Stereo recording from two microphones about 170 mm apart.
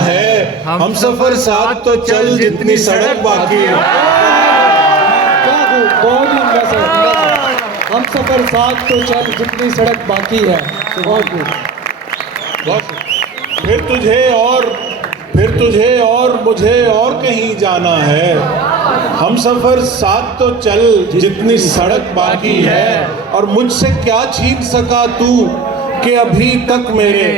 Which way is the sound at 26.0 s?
30° right (ahead or behind).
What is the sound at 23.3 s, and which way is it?
A man's voice, 25° right (ahead or behind).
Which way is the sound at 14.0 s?
30° right (ahead or behind).